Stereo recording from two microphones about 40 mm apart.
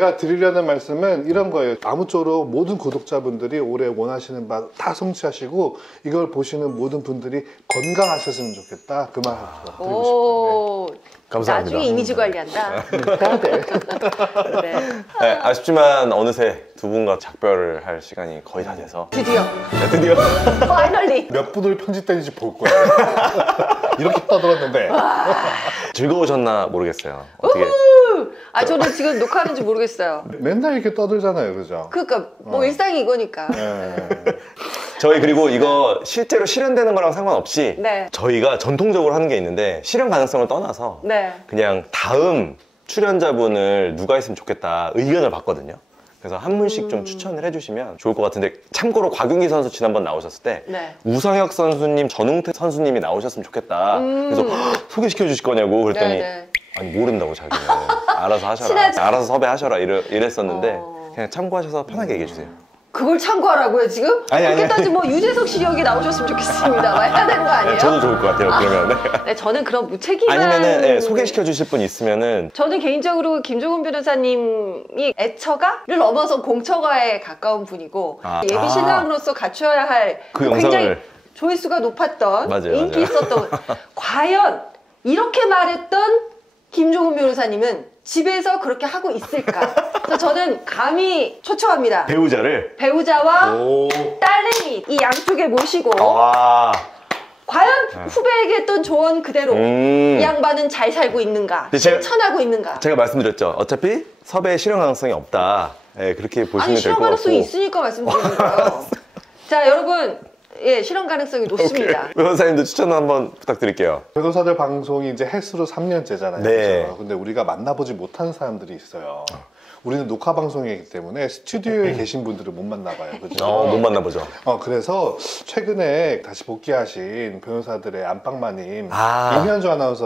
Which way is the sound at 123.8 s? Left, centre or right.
Centre.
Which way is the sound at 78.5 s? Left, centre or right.
Centre.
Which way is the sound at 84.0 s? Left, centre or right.
Centre.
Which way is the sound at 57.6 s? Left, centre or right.
Centre.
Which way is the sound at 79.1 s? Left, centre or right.
Centre.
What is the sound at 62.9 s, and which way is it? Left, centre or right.
A woman's voice, centre.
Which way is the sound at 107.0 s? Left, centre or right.
Centre.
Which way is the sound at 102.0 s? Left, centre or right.
Centre.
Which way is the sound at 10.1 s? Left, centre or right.
Centre.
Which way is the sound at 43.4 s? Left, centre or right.
Centre.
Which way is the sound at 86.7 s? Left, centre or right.
Centre.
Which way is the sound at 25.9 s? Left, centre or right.
Centre.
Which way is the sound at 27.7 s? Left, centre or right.
Centre.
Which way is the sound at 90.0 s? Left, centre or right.
Centre.